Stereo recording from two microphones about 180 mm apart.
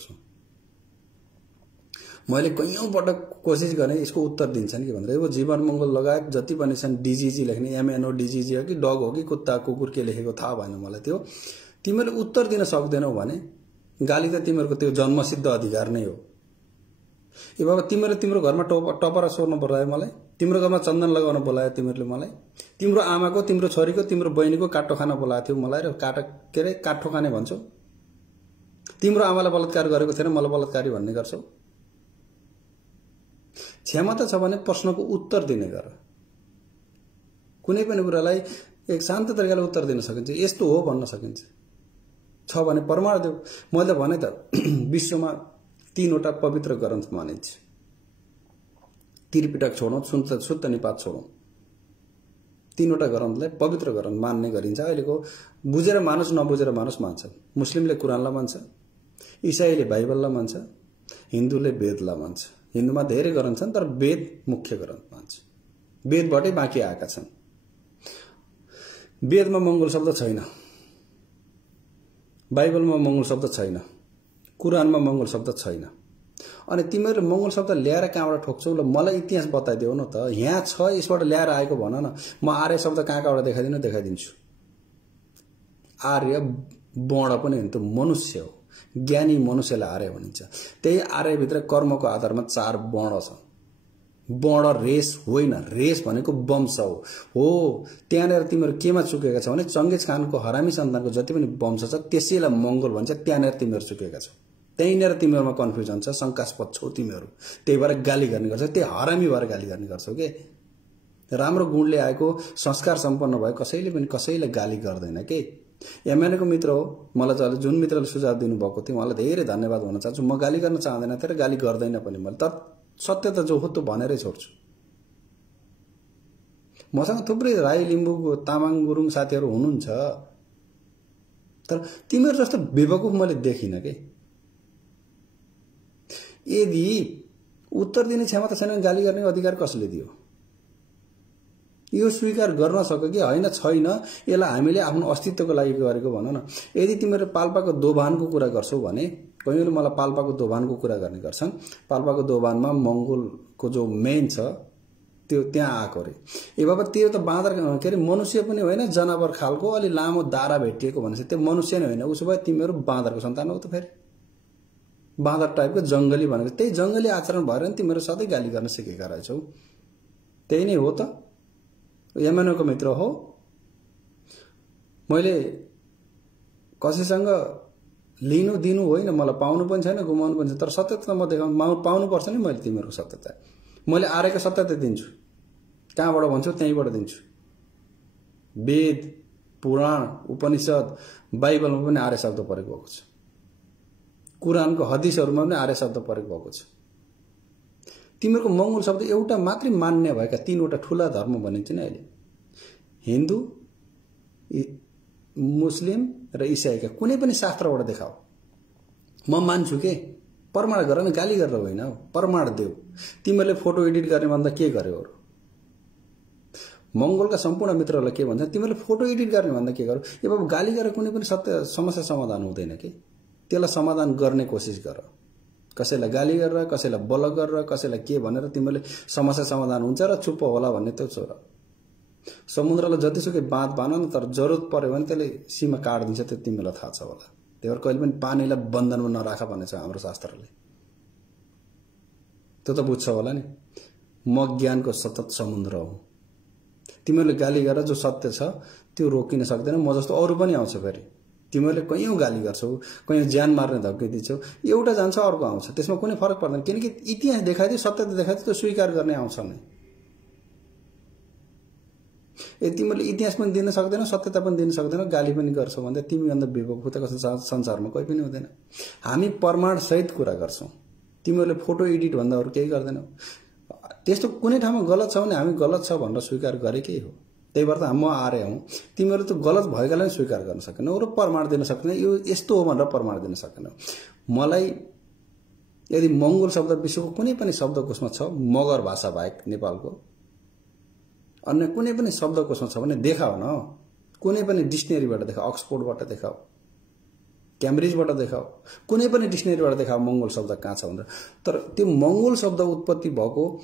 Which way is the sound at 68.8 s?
15° left (ahead or behind).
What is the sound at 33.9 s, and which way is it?
A man's voice, 10° left (ahead or behind).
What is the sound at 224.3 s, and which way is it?
A man's voice, 15° left (ahead or behind).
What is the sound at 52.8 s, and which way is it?
A man's voice, 15° left (ahead or behind).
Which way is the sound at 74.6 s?
15° left (ahead or behind).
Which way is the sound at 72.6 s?
15° left (ahead or behind).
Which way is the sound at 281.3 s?
35° left (ahead or behind).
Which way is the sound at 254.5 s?
35° left (ahead or behind).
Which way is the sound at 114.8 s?
20° left (ahead or behind).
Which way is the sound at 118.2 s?
20° left (ahead or behind).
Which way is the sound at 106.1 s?
20° left (ahead or behind).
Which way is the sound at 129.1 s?
20° left (ahead or behind).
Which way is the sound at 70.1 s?
10° left (ahead or behind).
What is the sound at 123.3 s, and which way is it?
A man's voice, 35° left (ahead or behind).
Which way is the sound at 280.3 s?
15° left (ahead or behind).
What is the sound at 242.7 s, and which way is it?
Speech, 40° left (ahead or behind).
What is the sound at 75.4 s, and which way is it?
Speech, 35° left (ahead or behind).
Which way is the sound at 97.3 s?
40° left (ahead or behind).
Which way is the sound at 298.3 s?
15° left (ahead or behind).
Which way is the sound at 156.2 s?
15° left (ahead or behind).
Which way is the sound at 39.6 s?
15° left (ahead or behind).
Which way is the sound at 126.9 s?
20° left (ahead or behind).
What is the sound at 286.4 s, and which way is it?
Speech, 40° left (ahead or behind).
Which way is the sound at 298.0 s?
35° left (ahead or behind).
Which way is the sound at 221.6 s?
40° left (ahead or behind).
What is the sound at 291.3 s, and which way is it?
A man's voice, 10° left (ahead or behind).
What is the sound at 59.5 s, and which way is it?
A man's voice, 15° left (ahead or behind).